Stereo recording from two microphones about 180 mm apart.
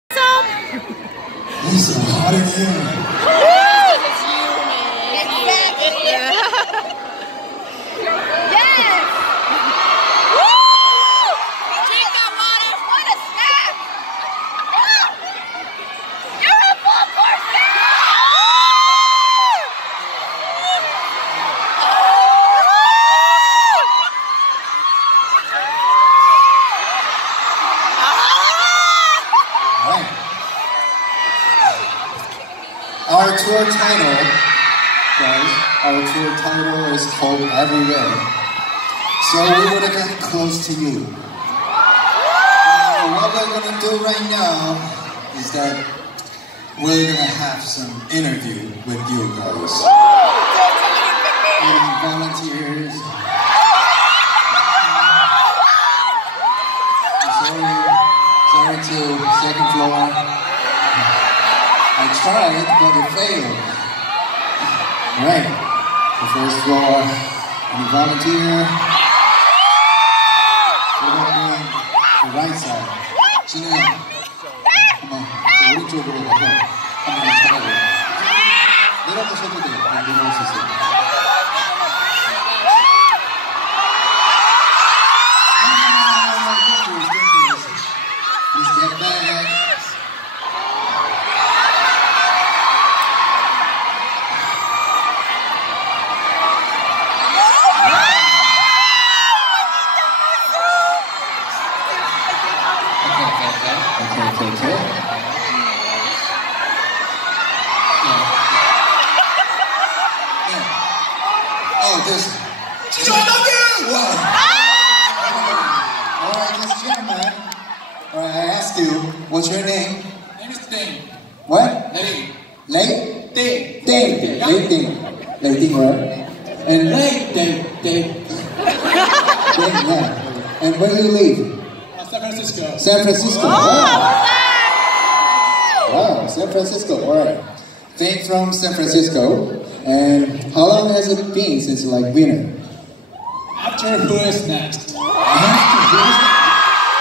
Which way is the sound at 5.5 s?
50° left (ahead or behind).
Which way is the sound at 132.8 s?
25° left (ahead or behind).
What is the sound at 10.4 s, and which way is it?
Music, 35° left (ahead or behind).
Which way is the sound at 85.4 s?
40° left (ahead or behind).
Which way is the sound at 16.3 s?
60° left (ahead or behind).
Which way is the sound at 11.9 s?
35° left (ahead or behind).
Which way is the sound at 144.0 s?
45° left (ahead or behind).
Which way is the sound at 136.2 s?
30° right (ahead or behind).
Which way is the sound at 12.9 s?
50° left (ahead or behind).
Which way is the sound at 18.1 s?
35° left (ahead or behind).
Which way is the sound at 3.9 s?
35° left (ahead or behind).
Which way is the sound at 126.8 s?
20° left (ahead or behind).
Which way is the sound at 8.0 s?
55° left (ahead or behind).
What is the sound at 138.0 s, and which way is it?
Speech, 25° left (ahead or behind).